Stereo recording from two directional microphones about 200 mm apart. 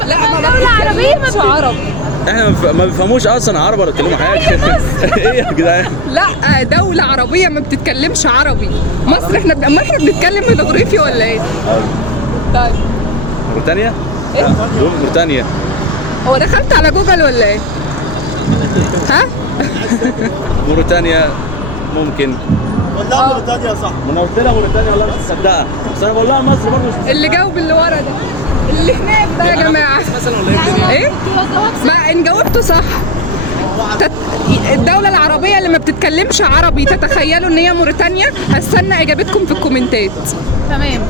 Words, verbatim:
لا العربيه ما عرب، احنا ما بيفهموش اصلا عربي ولا بيتكلموا حاجه. ايه يا جدعان؟ لا دوله عربيه ما بتتكلمش عربي. مصر احنا ب... اما احنا بنتكلم هيروغليفي ولا ايه؟ طيب موريتانيا؟ ايه؟ موريتانيا. هو دخلت على جوجل ولا ايه؟ ها؟ موريتانيا ممكن. والله موريتانيا صح. ما انا قلت لها موريتانيا والله مش مصدقه، بس انا بقول لها مصر برضه مش مصدقه. اللي جاوب اللي ورا ده اللي هناك ده يا جماعه مثلا ولا ايه؟ ايه؟ ما ان جاوبته صح. تت... الدولة العربية اللي ما بتتكلمش عربي تتخيلوا ان هي موريتانيا؟ هستنى اجابتكم في الكومنتات. تمام.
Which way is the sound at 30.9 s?
60° left (ahead or behind).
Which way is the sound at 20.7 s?
55° left (ahead or behind).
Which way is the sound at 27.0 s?
55° left (ahead or behind).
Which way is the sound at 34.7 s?
50° left (ahead or behind).